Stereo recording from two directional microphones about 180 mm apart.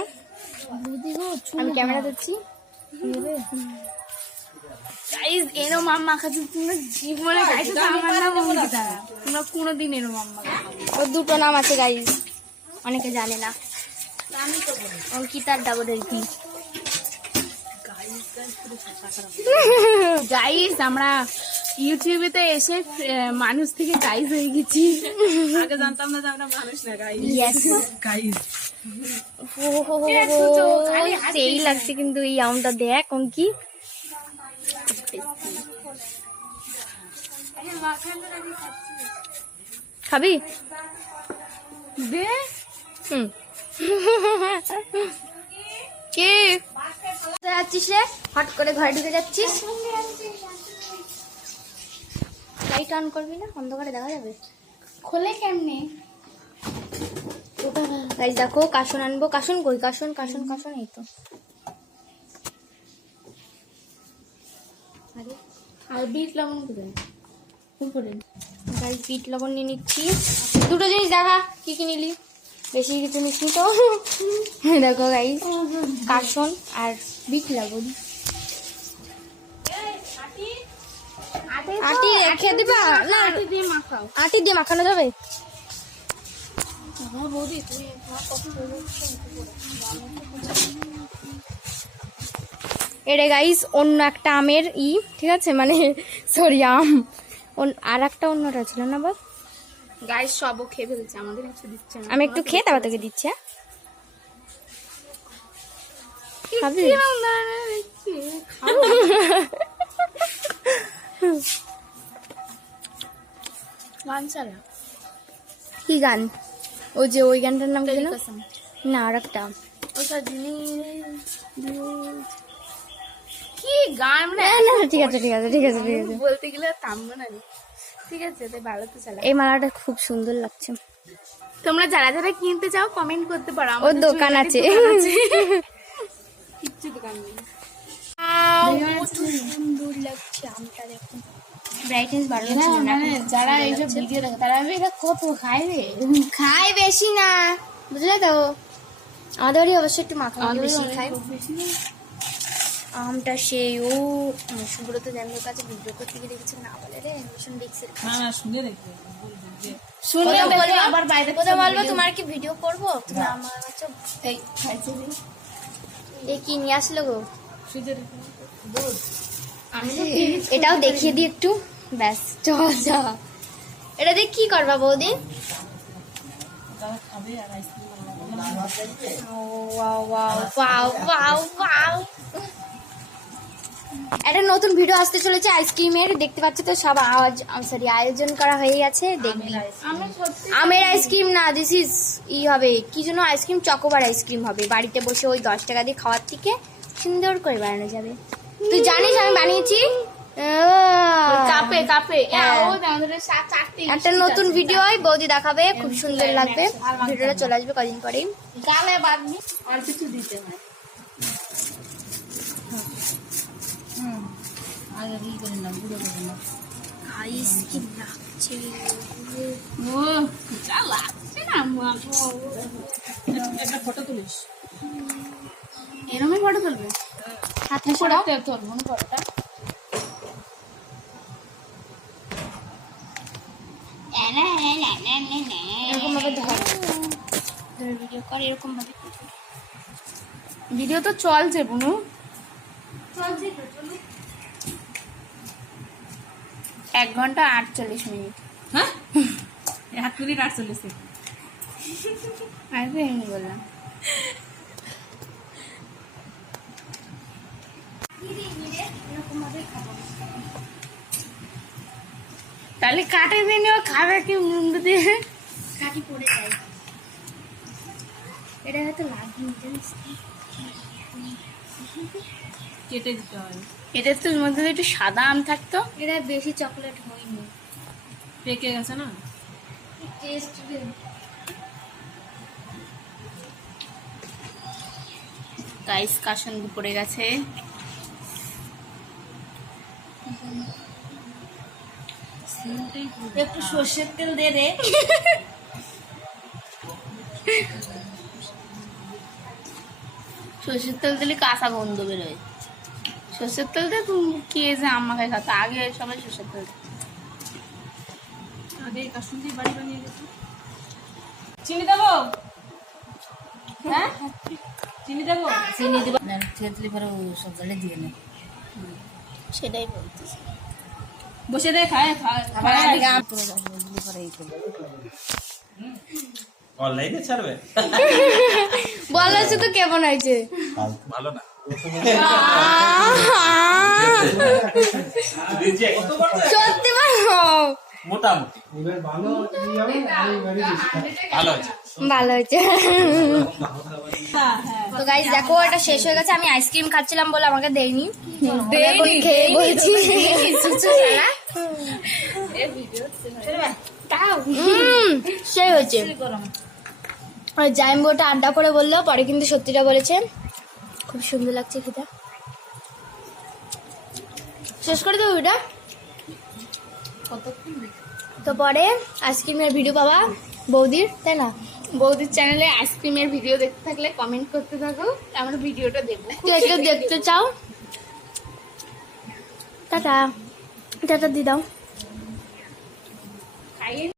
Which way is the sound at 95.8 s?
25° right (ahead or behind).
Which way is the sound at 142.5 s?
35° right (ahead or behind).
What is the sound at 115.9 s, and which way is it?
A woman's voice, 15° right (ahead or behind).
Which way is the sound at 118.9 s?
20° right (ahead or behind).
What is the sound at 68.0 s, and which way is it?
Speech, 60° left (ahead or behind).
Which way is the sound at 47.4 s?
10° left (ahead or behind).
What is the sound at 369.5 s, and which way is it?
A woman's voice, 25° left (ahead or behind).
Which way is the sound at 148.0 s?
25° left (ahead or behind).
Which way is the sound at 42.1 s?
5° left (ahead or behind).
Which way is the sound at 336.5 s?
10° left (ahead or behind).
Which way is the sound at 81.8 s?
20° left (ahead or behind).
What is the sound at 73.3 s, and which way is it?
A woman's voice, 30° left (ahead or behind).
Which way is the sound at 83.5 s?
70° left (ahead or behind).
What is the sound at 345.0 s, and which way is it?
A woman's voice, 5° left (ahead or behind).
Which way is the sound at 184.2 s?
15° left (ahead or behind).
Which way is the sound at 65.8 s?
60° left (ahead or behind).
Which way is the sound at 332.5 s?
Centre (ahead or behind).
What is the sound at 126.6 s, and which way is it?
A woman's voice, centre (ahead or behind).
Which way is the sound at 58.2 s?
10° left (ahead or behind).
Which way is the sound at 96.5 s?
5° right (ahead or behind).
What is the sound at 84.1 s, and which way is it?
A woman's voice, 25° left (ahead or behind).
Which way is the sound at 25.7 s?
60° right (ahead or behind).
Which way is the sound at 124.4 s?
20° right (ahead or behind).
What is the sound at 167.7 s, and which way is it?
A woman's voice, 25° left (ahead or behind).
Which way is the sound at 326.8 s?
5° left (ahead or behind).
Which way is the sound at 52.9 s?
5° left (ahead or behind).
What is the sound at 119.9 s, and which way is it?
Speech, centre (ahead or behind).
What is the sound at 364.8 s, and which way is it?
A woman's voice, 20° left (ahead or behind).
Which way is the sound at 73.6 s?
20° left (ahead or behind).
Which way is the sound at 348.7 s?
50° right (ahead or behind).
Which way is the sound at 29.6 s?
Centre (ahead or behind).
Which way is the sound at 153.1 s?
5° left (ahead or behind).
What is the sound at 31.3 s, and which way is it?
A woman's voice, centre (ahead or behind).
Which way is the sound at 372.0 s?
45° right (ahead or behind).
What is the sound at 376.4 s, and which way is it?
A woman's voice, 10° left (ahead or behind).